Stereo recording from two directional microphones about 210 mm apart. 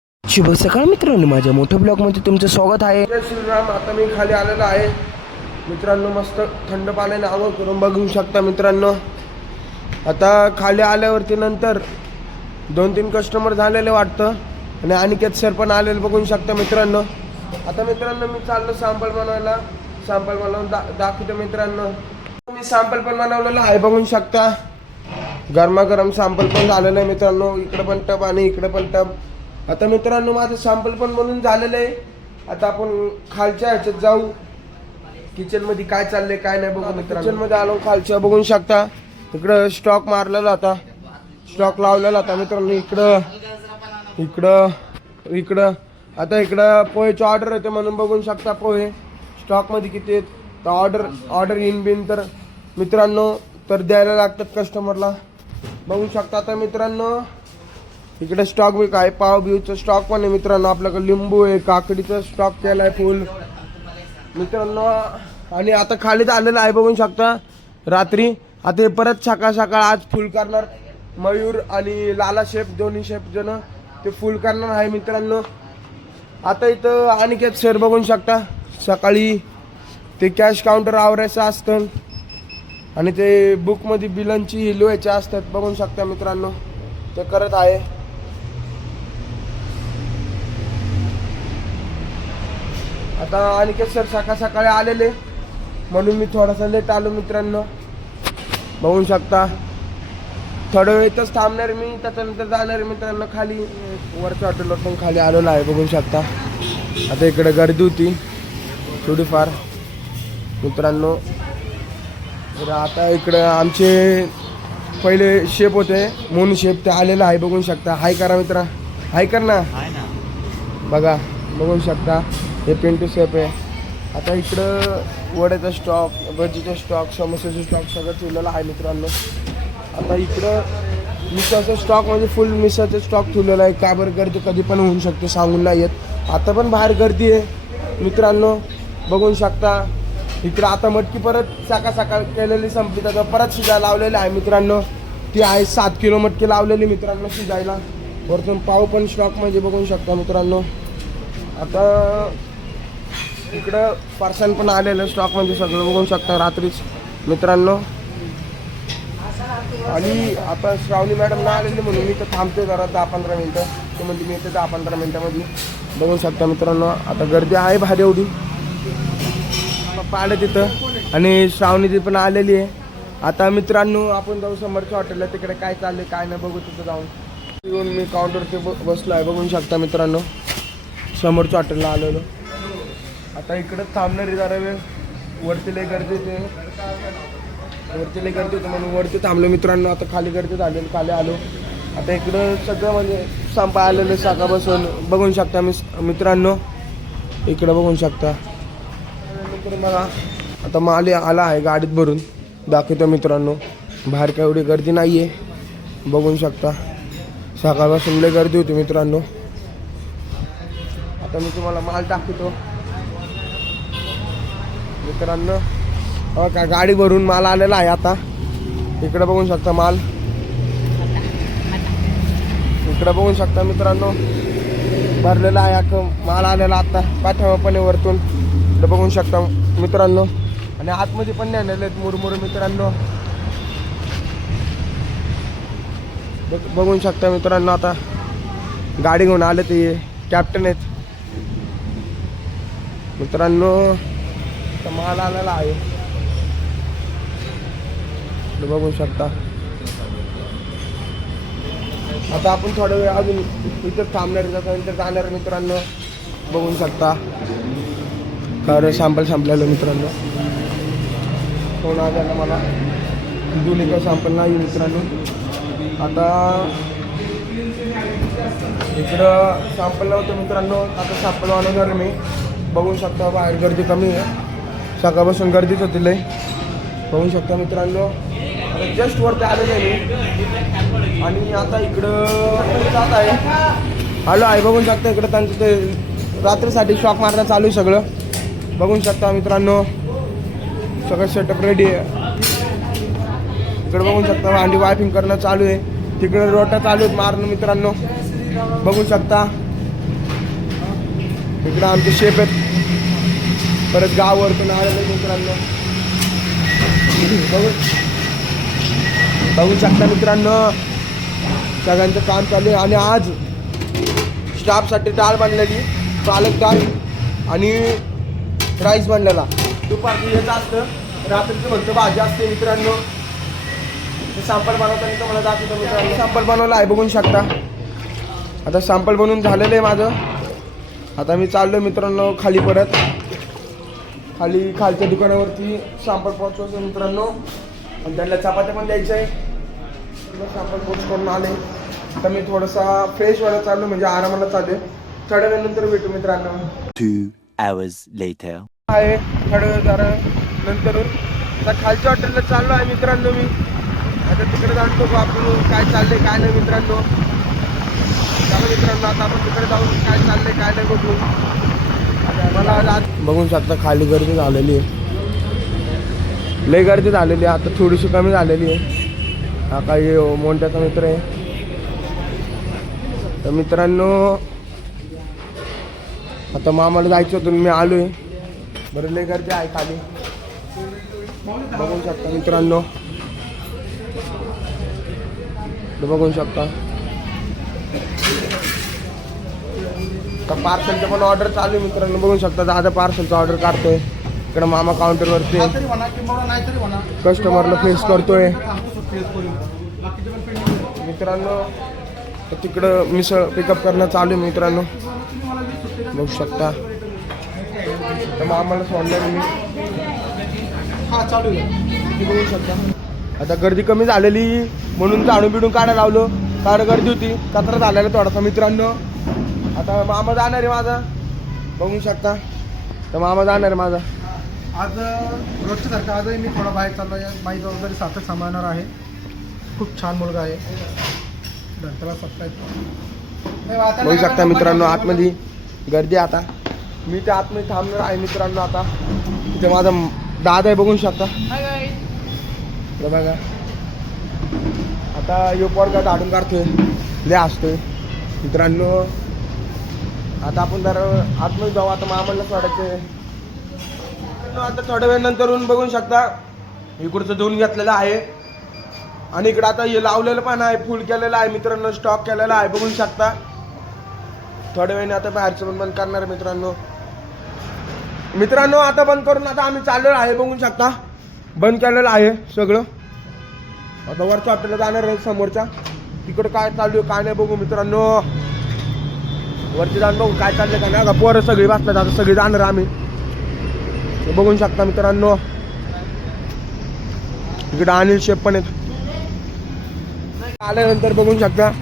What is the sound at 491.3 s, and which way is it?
Speech, 5° left (ahead or behind).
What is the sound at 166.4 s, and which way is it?
Speech, 10° left (ahead or behind).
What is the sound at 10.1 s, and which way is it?
Speech, centre (ahead or behind).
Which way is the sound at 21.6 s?
5° right (ahead or behind).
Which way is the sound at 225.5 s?
10° left (ahead or behind).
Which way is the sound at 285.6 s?
Centre (ahead or behind).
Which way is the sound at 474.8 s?
15° right (ahead or behind).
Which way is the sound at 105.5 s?
Centre (ahead or behind).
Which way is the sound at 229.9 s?
20° right (ahead or behind).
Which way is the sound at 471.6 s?
10° left (ahead or behind).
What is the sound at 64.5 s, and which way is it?
Speech, 10° right (ahead or behind).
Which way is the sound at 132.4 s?
15° left (ahead or behind).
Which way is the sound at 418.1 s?
15° left (ahead or behind).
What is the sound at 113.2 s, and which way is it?
Speech, 5° left (ahead or behind).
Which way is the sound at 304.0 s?
15° left (ahead or behind).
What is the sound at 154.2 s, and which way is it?
Speech, 30° right (ahead or behind).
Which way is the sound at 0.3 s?
40° left (ahead or behind).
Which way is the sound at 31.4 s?
10° right (ahead or behind).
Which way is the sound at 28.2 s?
5° right (ahead or behind).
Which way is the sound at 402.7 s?
Centre (ahead or behind).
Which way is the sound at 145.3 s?
15° left (ahead or behind).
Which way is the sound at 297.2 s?
5° left (ahead or behind).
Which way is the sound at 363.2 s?
Centre (ahead or behind).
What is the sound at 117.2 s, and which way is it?
Speech, 10° left (ahead or behind).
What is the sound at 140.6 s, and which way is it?
Speech, 10° left (ahead or behind).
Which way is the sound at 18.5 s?
5° right (ahead or behind).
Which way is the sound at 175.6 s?
5° right (ahead or behind).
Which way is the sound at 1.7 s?
40° left (ahead or behind).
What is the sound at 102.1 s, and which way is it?
Speech, 5° right (ahead or behind).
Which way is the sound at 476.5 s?
5° right (ahead or behind).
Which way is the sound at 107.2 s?
5° left (ahead or behind).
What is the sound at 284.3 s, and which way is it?
Speech, 10° left (ahead or behind).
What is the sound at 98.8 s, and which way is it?
Speech, 10° left (ahead or behind).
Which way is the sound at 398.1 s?
15° right (ahead or behind).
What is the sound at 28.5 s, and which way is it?
Speech, 15° left (ahead or behind).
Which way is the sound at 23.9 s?
15° left (ahead or behind).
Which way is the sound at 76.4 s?
5° right (ahead or behind).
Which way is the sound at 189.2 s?
55° right (ahead or behind).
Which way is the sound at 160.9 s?
10° right (ahead or behind).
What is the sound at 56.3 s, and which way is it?
A man's voice, 5° right (ahead or behind).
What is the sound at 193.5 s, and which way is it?
A man's voice, 15° right (ahead or behind).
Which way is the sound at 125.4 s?
5° left (ahead or behind).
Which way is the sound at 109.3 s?
10° left (ahead or behind).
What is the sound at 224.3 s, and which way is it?
Vehicle, 50° left (ahead or behind).